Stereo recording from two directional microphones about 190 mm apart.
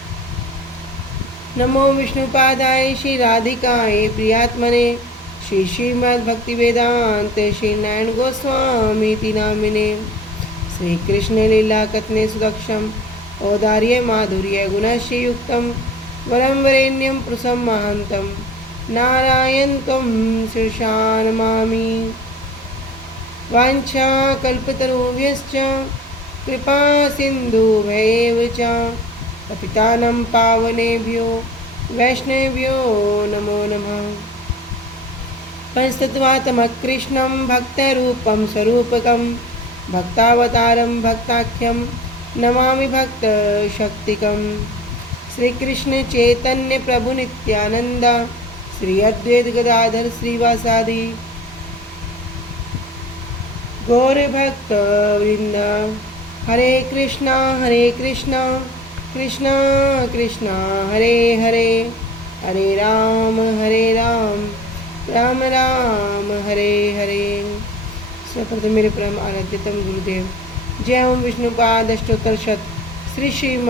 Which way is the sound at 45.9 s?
45° left (ahead or behind).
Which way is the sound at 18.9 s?
40° left (ahead or behind).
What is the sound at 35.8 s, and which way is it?
Speech, 40° left (ahead or behind).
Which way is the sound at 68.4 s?
35° left (ahead or behind).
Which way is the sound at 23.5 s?
40° left (ahead or behind).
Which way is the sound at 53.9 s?
35° left (ahead or behind).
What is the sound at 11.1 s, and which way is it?
Speech, 45° left (ahead or behind).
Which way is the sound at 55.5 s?
35° left (ahead or behind).